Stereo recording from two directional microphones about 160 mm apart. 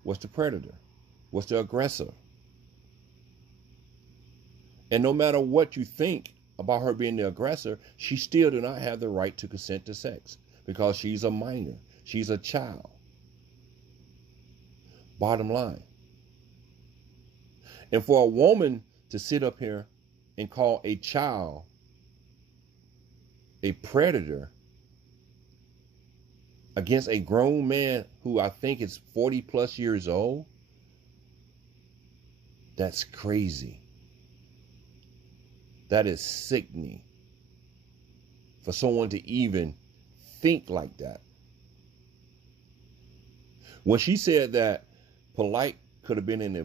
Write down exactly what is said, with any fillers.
What's the predator? What's the aggressor? And no matter what you think about her being the aggressor, she still do not have the right to consent to sex because she's a minor. She's a child. Bottom line. And for a woman to sit up here and call a child a predator against a grown man who I think is forty plus years old, that's crazy. That is sickening for someone to even think like that. When she said that Polite could have been in the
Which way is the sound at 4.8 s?
20° right (ahead or behind).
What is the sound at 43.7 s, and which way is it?
Speech, 15° right (ahead or behind).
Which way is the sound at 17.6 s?
20° right (ahead or behind).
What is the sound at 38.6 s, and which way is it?
Speech, 15° right (ahead or behind).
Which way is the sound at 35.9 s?
25° right (ahead or behind).